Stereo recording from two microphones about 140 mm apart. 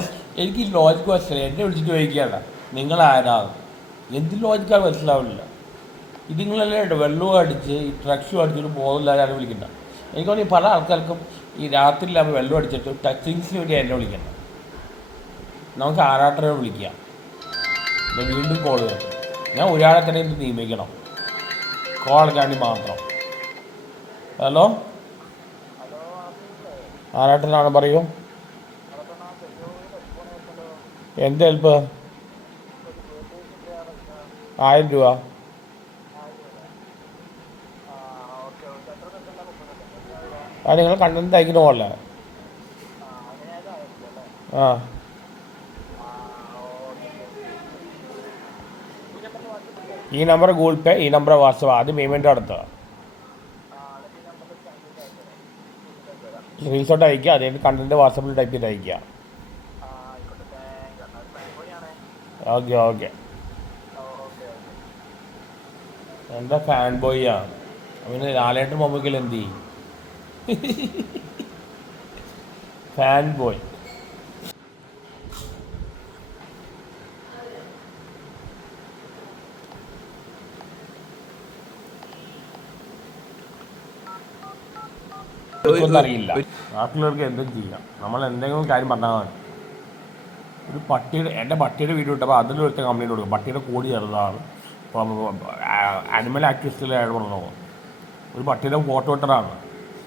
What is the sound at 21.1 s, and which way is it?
Music, 15° left (ahead or behind).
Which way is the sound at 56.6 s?
30° left (ahead or behind).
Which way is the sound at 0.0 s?
10° left (ahead or behind).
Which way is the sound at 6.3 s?
10° left (ahead or behind).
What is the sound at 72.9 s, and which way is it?
A man's voice, 20° left (ahead or behind).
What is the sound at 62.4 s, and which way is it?
Speech, 25° left (ahead or behind).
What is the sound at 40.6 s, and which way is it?
A man's voice, 25° left (ahead or behind).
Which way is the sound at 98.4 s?
15° left (ahead or behind).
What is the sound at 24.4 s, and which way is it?
Speech, 10° left (ahead or behind).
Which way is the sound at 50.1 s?
20° left (ahead or behind).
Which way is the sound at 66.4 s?
15° left (ahead or behind).